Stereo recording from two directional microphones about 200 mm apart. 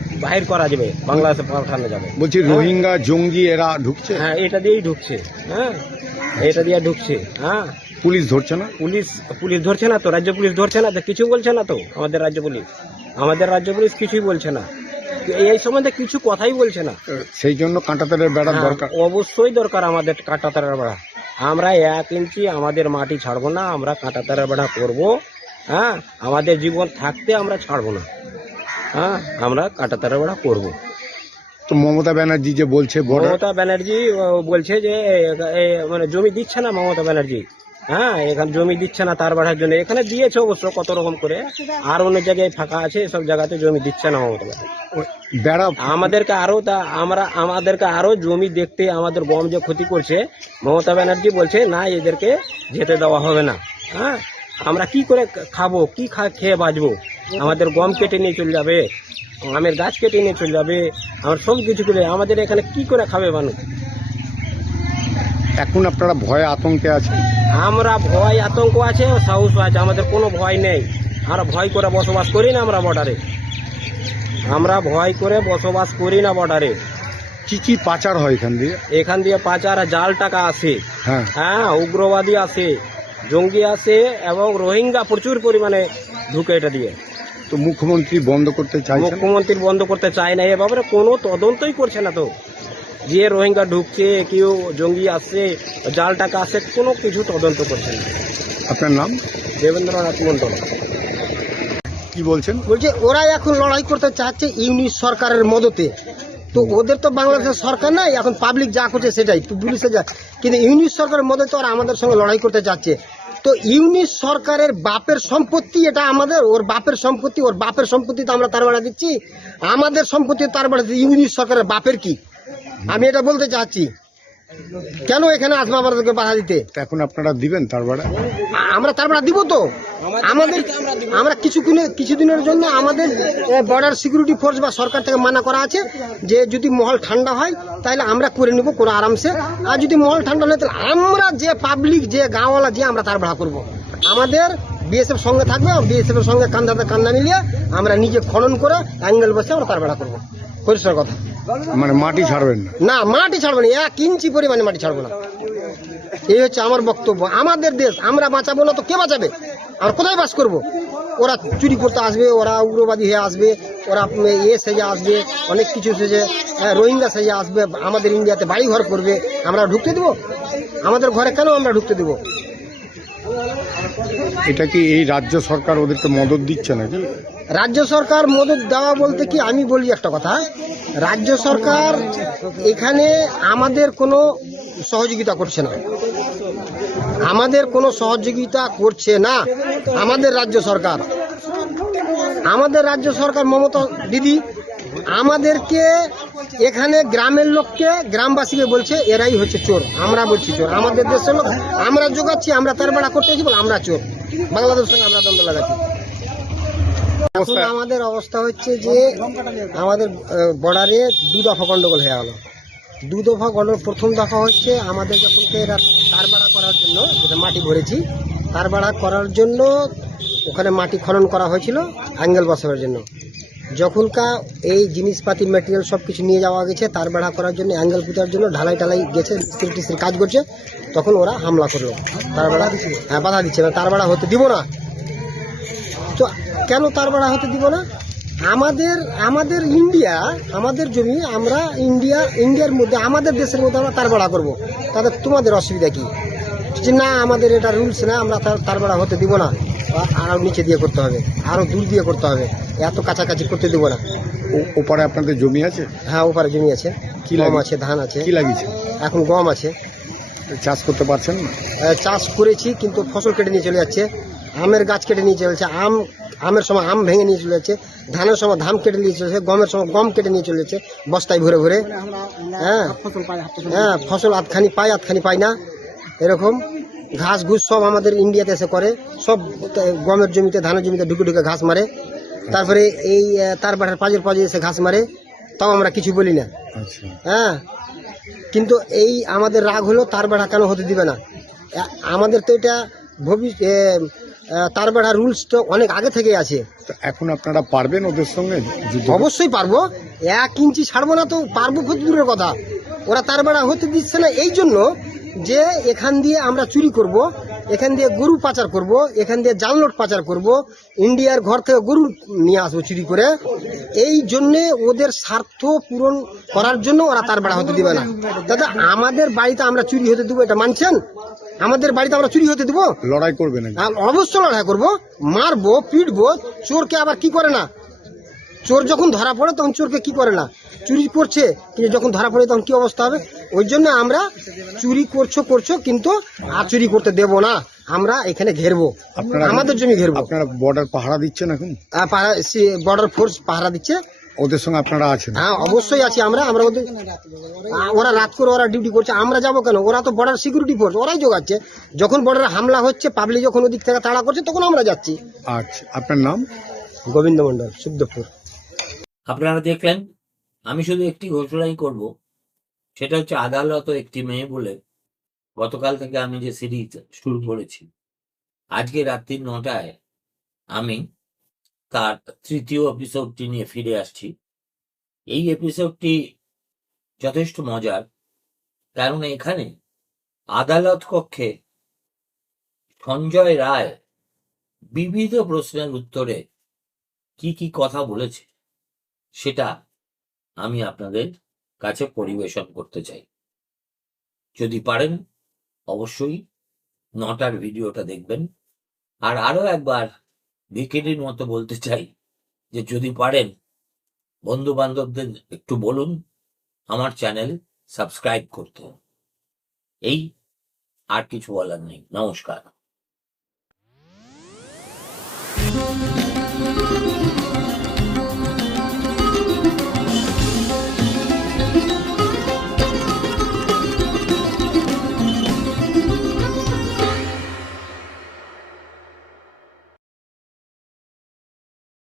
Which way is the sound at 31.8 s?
Centre (ahead or behind).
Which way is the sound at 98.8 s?
Centre (ahead or behind).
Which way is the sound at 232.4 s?
15° right (ahead or behind).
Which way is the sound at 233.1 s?
Centre (ahead or behind).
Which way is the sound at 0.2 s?
5° right (ahead or behind).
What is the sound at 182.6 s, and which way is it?
A man's voice, 5° right (ahead or behind).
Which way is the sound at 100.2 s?
50° left (ahead or behind).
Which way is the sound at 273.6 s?
Centre (ahead or behind).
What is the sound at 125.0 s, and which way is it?
Speech, 5° right (ahead or behind).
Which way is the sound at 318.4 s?
Centre (ahead or behind).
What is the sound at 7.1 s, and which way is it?
A man's voice, 15° right (ahead or behind).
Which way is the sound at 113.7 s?
Centre (ahead or behind).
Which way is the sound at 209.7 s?
Centre (ahead or behind).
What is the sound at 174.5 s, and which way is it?
A man's voice, centre (ahead or behind).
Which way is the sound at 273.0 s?
15° right (ahead or behind).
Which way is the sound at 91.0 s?
5° right (ahead or behind).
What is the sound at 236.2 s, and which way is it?
Speech, 5° right (ahead or behind).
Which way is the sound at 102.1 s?
Centre (ahead or behind).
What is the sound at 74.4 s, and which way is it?
Speech, 5° right (ahead or behind).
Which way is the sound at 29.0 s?
10° right (ahead or behind).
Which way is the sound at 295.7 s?
Centre (ahead or behind).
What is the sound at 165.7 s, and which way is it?
A man's voice, centre (ahead or behind).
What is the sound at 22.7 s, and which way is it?
A man's voice, 5° right (ahead or behind).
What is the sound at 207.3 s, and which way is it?
Speech, centre (ahead or behind).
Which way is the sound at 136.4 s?
Centre (ahead or behind).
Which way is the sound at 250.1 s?
Centre (ahead or behind).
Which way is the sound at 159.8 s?
Centre (ahead or behind).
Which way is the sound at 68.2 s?
5° right (ahead or behind).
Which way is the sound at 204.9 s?
10° right (ahead or behind).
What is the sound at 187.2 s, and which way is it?
A man's voice, centre (ahead or behind).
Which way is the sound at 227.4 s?
Centre (ahead or behind).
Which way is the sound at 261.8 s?
Centre (ahead or behind).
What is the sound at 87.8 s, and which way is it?
Speech, 5° right (ahead or behind).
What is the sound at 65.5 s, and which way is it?
Speech, 5° right (ahead or behind).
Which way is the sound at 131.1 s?
Centre (ahead or behind).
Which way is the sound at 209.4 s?
15° right (ahead or behind).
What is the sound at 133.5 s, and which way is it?
Speech, 5° right (ahead or behind).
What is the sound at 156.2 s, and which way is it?
A man's voice, centre (ahead or behind).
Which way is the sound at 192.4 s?
5° right (ahead or behind).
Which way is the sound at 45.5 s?
Centre (ahead or behind).